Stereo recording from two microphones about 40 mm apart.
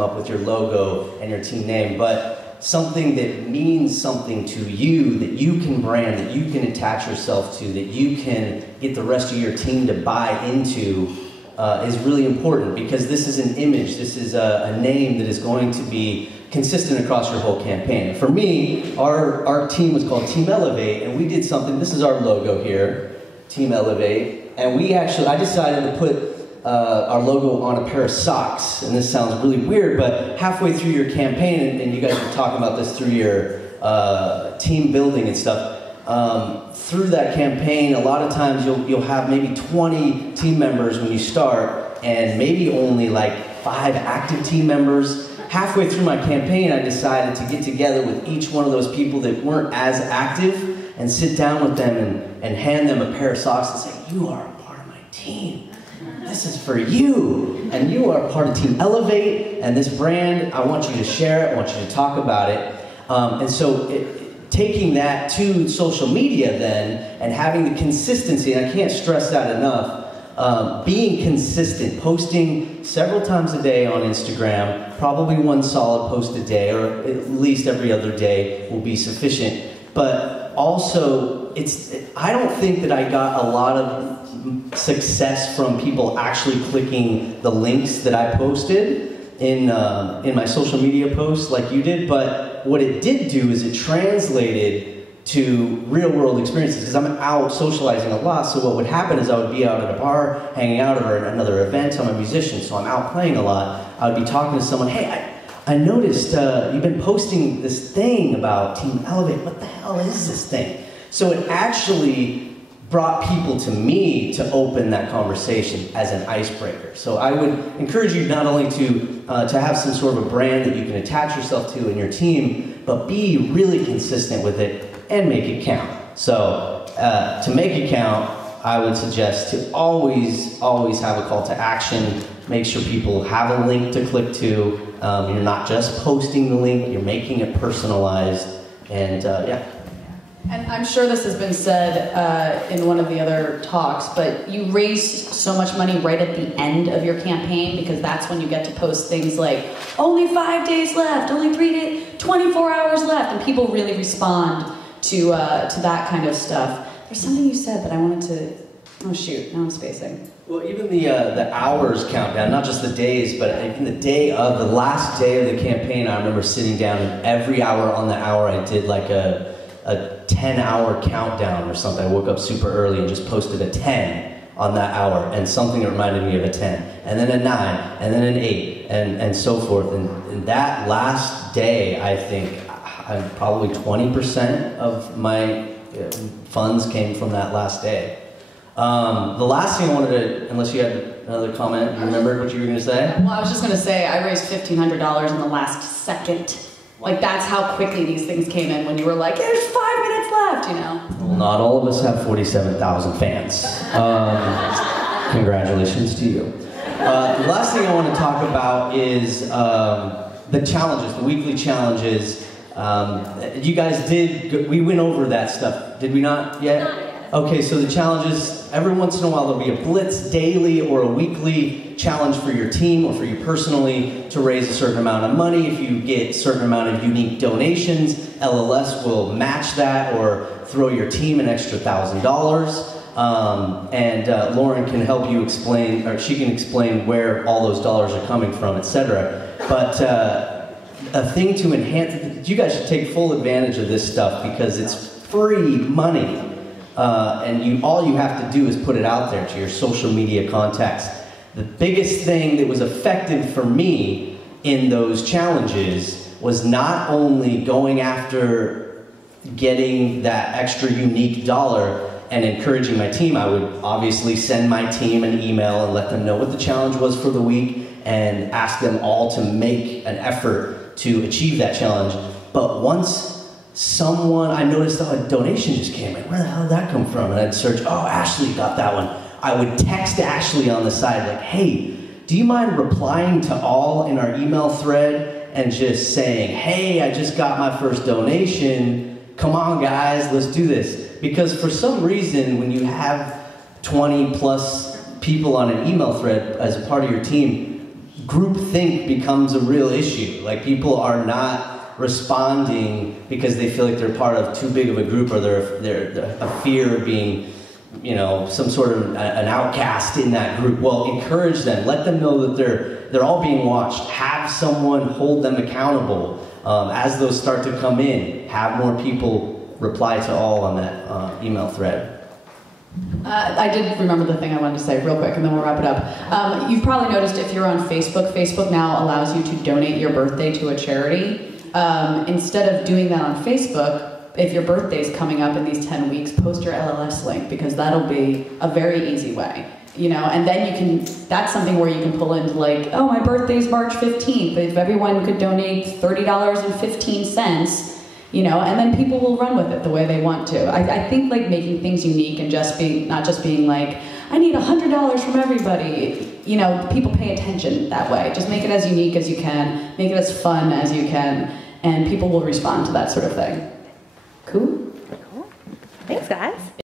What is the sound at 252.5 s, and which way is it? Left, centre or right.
Speech, right.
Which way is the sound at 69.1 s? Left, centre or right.
Centre.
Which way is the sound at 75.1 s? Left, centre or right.
Right.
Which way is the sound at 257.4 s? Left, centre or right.
Right.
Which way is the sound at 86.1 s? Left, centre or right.
Right.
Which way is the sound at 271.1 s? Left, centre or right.
Centre.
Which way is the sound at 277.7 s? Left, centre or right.
Right.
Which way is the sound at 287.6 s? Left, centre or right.
Right.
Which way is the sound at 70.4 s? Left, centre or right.
Right.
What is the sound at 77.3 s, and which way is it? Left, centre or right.
A man's voice, right.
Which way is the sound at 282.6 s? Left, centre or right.
Centre.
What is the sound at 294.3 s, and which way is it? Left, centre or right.
A man's voice, right.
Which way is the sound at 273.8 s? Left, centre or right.
Right.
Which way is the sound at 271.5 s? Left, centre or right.
Right.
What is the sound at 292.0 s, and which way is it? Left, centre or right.
A man's voice, right.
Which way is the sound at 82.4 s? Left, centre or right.
Right.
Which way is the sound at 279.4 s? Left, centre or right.
Right.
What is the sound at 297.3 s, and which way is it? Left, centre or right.
A man's voice, centre.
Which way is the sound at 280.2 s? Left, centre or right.
Centre.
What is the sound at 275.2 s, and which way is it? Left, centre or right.
A man's voice, right.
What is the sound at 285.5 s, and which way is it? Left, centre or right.
A man's voice, right.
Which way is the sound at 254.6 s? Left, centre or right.
Right.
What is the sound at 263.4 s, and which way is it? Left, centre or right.
A man's voice, centre.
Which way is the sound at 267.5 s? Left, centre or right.
Right.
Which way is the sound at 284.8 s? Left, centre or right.
Centre.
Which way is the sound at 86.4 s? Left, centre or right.
Centre.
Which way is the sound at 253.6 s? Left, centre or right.
Centre.